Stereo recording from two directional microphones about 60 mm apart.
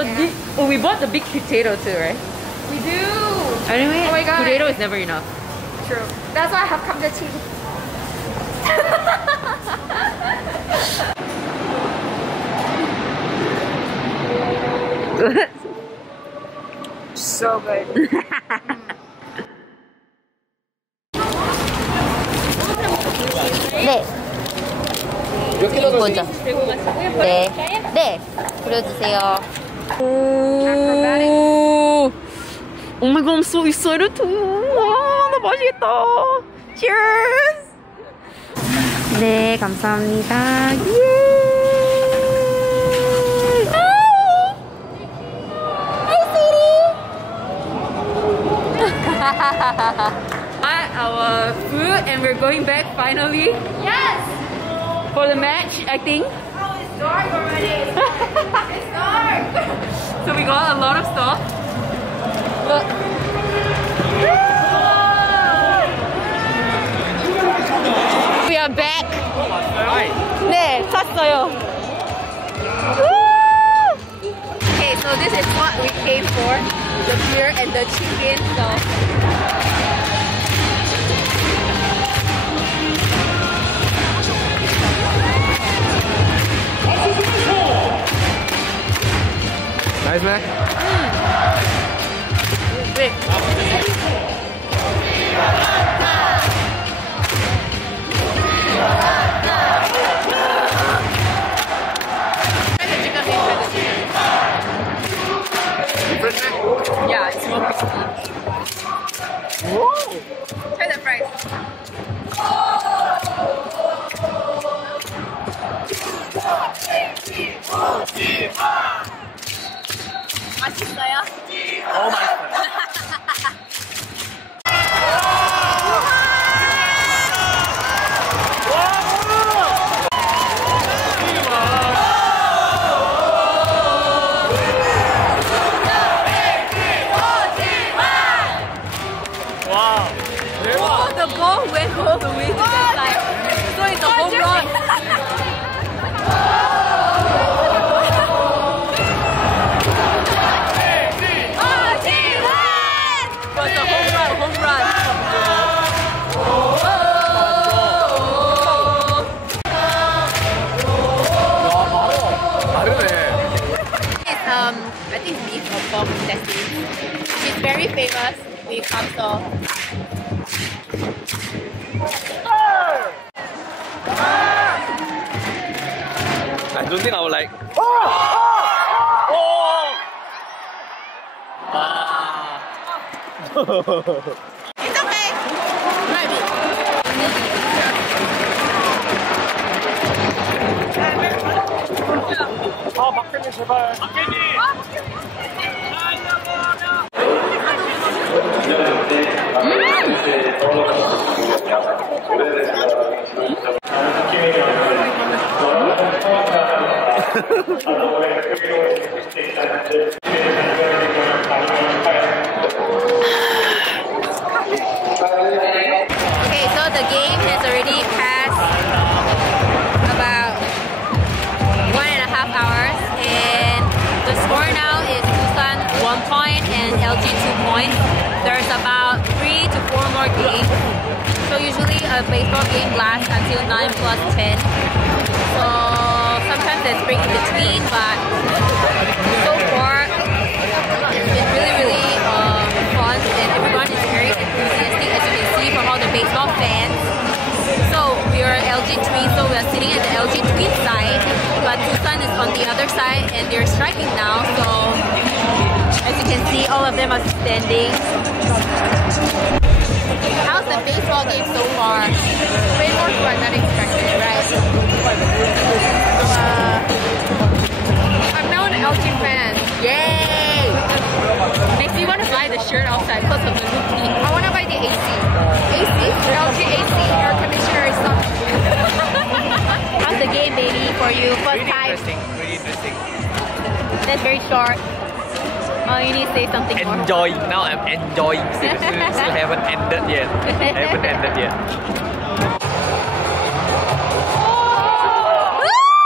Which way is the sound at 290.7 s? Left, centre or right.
Right.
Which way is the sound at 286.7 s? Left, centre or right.
Centre.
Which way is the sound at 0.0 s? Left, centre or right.
Centre.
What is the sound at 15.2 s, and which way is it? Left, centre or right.
Speech, centre.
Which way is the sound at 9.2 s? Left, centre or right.
Centre.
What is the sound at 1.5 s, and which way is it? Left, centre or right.
Speech, centre.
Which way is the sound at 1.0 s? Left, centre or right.
Centre.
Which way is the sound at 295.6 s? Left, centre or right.
Centre.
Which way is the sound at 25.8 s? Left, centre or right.
Centre.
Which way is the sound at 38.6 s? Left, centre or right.
Centre.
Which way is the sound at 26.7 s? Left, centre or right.
Centre.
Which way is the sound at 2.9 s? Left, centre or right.
Centre.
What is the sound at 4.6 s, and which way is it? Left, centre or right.
Speech, centre.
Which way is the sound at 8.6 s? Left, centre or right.
Right.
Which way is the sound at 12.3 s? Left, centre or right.
Centre.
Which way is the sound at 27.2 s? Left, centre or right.
Centre.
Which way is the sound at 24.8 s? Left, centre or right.
Left.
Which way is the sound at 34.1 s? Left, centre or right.
Centre.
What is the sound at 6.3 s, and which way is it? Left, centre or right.
Speech, right.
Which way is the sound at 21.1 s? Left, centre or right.
Centre.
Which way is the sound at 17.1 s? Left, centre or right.
Centre.